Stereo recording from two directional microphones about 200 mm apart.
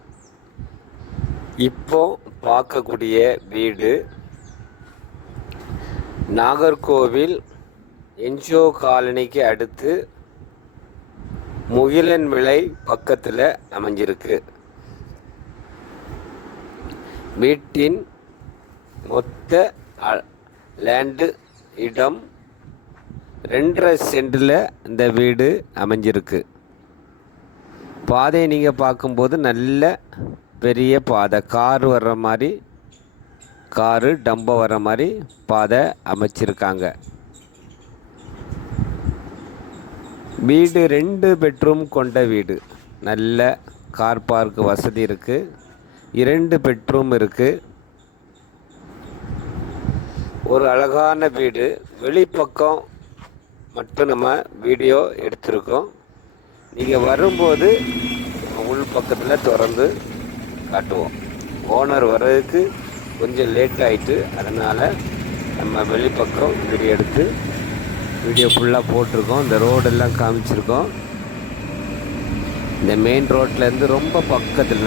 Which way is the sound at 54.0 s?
60° left (ahead or behind).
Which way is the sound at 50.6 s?
55° left (ahead or behind).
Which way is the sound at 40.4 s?
55° left (ahead or behind).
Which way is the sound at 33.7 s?
65° left (ahead or behind).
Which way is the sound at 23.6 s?
60° left (ahead or behind).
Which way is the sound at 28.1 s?
60° left (ahead or behind).